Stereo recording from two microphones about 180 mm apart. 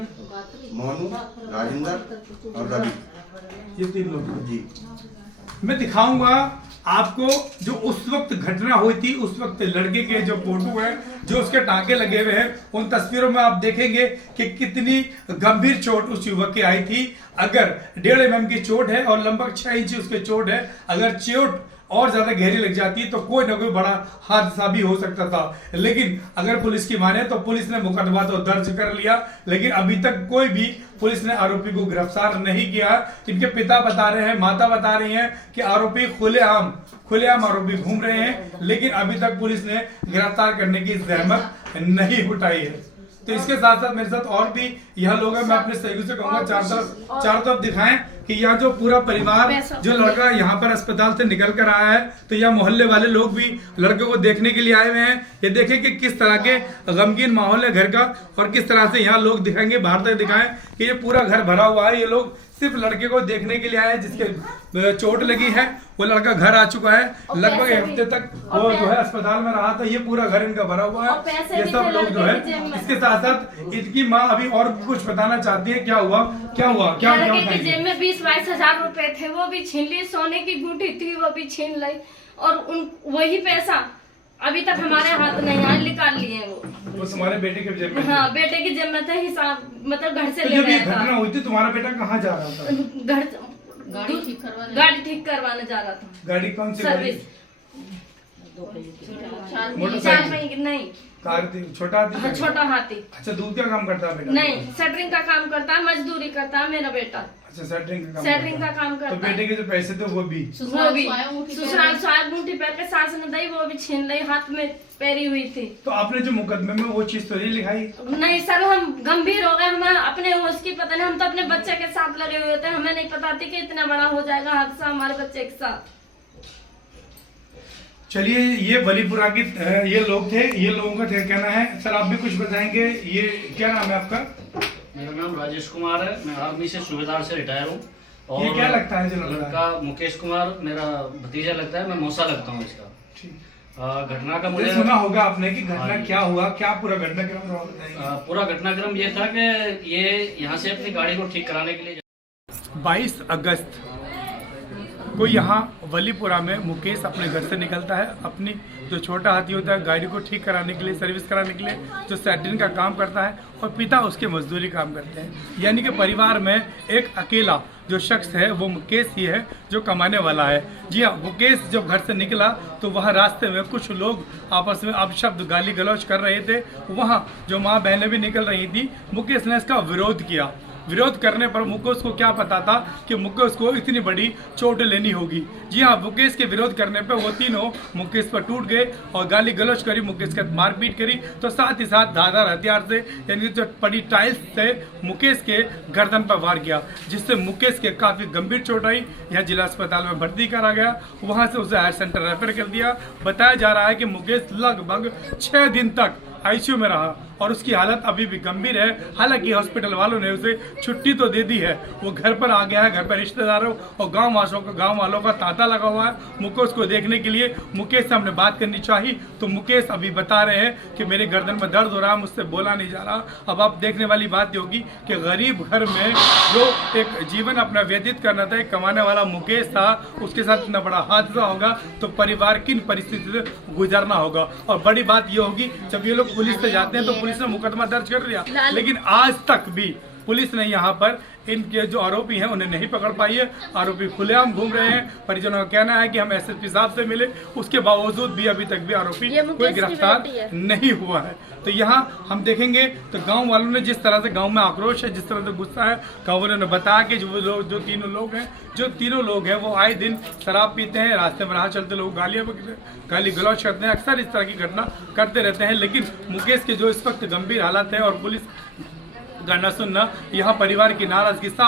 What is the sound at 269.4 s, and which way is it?
A man's voice, 15° right (ahead or behind).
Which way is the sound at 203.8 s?
10° right (ahead or behind).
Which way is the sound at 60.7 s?
75° right (ahead or behind).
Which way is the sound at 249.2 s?
15° right (ahead or behind).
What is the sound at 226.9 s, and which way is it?
Speech, 15° right (ahead or behind).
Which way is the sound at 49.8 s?
90° right.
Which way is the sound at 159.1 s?
15° right (ahead or behind).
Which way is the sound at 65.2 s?
65° right (ahead or behind).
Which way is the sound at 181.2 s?
10° right (ahead or behind).